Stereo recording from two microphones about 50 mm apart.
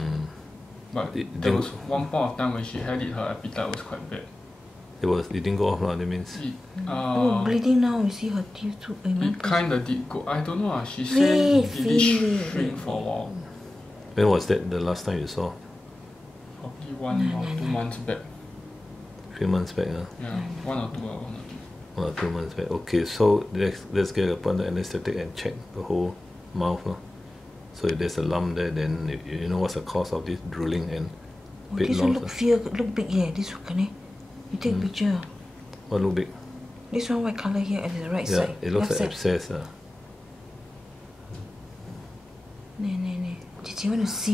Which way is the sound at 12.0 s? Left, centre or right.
Left.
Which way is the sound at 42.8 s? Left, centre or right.
Centre.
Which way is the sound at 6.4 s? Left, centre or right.
Centre.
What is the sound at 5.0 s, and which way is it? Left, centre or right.
Speech, centre.